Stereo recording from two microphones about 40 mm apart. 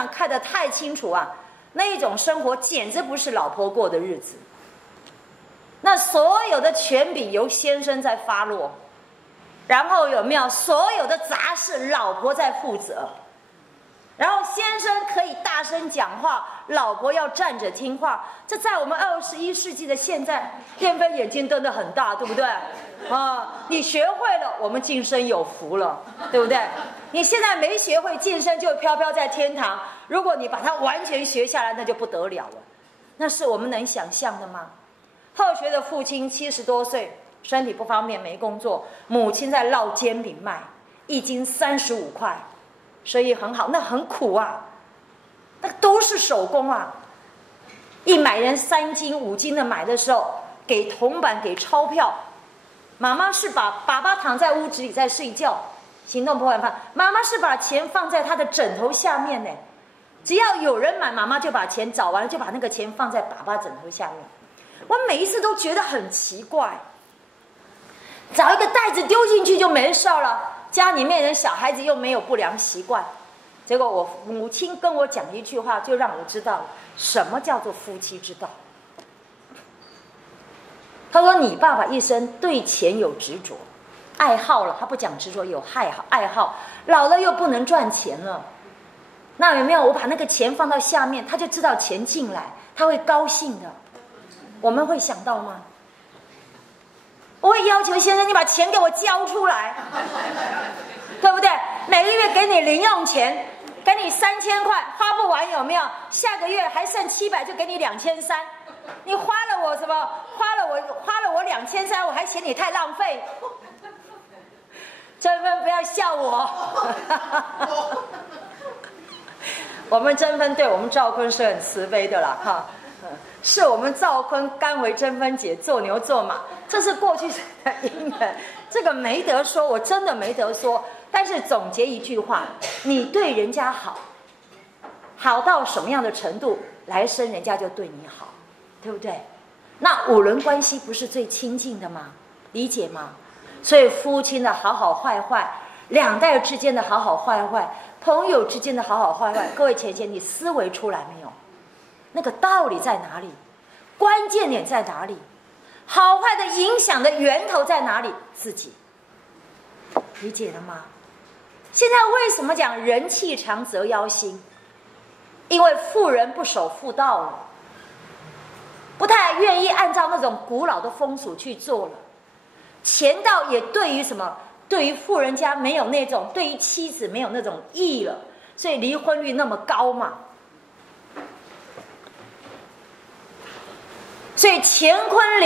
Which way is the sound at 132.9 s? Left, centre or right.
Left.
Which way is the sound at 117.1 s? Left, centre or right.
Left.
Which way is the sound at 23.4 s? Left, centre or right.
Left.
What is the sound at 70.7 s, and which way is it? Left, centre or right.
A woman's voice, left.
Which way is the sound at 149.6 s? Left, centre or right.
Left.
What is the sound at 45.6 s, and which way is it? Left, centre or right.
A woman's voice, left.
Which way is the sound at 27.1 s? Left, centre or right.
Left.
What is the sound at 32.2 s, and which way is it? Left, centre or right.
A woman's voice, left.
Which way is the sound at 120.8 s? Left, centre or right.
Left.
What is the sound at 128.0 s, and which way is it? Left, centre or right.
Speech, left.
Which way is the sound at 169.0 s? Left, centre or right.
Left.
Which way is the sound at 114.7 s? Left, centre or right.
Left.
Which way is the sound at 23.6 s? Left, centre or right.
Left.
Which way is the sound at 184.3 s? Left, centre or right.
Left.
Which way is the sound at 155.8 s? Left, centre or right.
Left.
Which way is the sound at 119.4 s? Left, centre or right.
Left.